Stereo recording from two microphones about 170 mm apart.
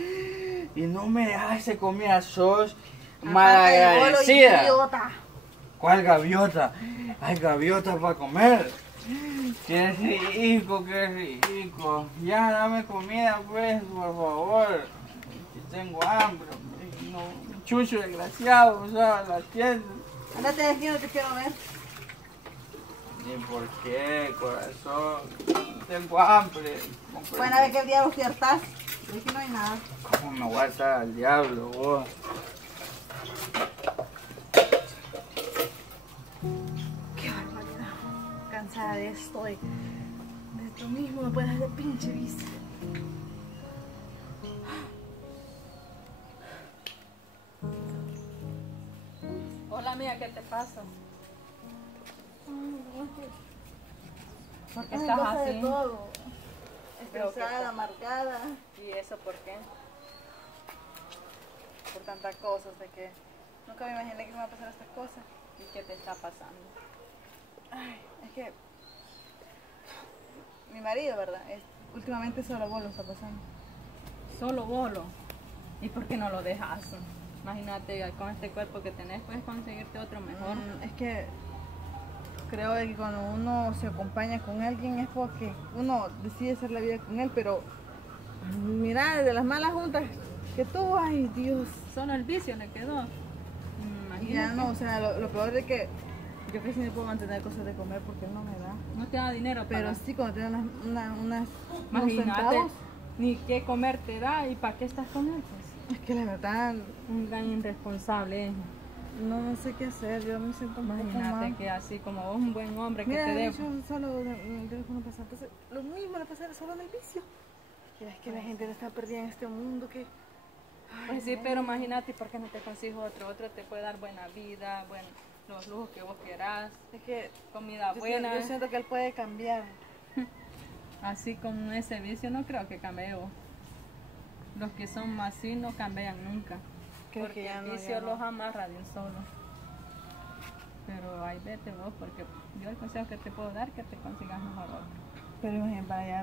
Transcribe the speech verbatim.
Y no me dejaste comer, sos malagradecida. ¿Cuál gaviota? Hay gaviota para comer. Qué rico, qué rico. Ya dame comida pues, por favor. Que tengo hambre. No, chucho desgraciado, o sea, la tienda. Ándate de aquí, no te quiero ver. ¿Y por qué, corazón? Tengo hambre. Bueno, a ver qué diablo que estás. Es que no hay nada. ¿Cómo me voy a estar al diablo, vos? Qué barbaridad. Cansada de esto, de, de esto mismo, me puedes dar de pinche vista. Hola, amiga, ¿qué te pasa? ¿Por qué estás así? De todo. Estresada, marcada. ¿Y eso por qué? Por tantas cosas, de que nunca me imaginé que me iba a pasar estas cosas. ¿Y qué te está pasando? Ay, es que mi marido, ¿verdad? Es, últimamente solo vos lo está pasando. ¿Solo vos lo? ¿Y por qué no lo dejas? Imagínate, con este cuerpo que tenés, puedes conseguirte otro mejor. Mm, es que creo que cuando uno se acompaña con alguien es porque uno decide hacer la vida con él, pero mira, de las malas juntas que tuvo, ay Dios. Solo el vicio le quedó. Imagínate. Ya no, o sea, lo, lo peor es que yo casi no puedo mantener cosas de comer porque no me da. No te da dinero para... Pero sí, cuando te dan unas, una, unas imagínate, ni qué comer te da y para qué estás con él, pues. Es que la verdad, un gran irresponsable. No, no sé qué hacer, yo me siento mal. Imagínate que así como vos, un buen hombre que mira, te dé... Yo solo en el teléfono pasado, entonces lo mismo le pasará solo en el vicio. Y es que la gente no está perdida en este mundo que... Ay, pues sí, no. Pero imagínate, ¿por qué no te consigues otro? Otro te puede dar buena vida, bueno, los lujos que vos querás, es que comida yo buena. Siento, yo siento que él puede cambiar. Así con ese vicio no creo que cambie vos. Los que son más así no cambian nunca. Creo porque que ya el no, vicio ya los no. amarra de un solo. Pero ahí vete vos, porque yo el consejo que te puedo dar es que te consigas mejor otro. Pero imagínate, para allá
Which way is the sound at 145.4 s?
5° right (ahead or behind).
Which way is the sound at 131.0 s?
10° left (ahead or behind).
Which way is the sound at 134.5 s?
10° left (ahead or behind).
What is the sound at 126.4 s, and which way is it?
A woman's voice, 5° left (ahead or behind).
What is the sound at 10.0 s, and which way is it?
Speech, 10° left (ahead or behind).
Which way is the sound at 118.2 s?
10° right (ahead or behind).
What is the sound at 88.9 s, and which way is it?
A woman's voice, 10° right (ahead or behind).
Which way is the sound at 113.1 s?
10° right (ahead or behind).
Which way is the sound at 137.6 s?
15° left (ahead or behind).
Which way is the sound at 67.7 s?
10° right (ahead or behind).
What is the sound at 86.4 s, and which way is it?
Speech, 5° right (ahead or behind).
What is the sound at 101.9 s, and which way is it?
Speech, 10° left (ahead or behind).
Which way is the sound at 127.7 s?
5° left (ahead or behind).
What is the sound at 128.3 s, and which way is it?
A woman's voice, 10° right (ahead or behind).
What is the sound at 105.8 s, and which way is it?
Speech, 5° right (ahead or behind).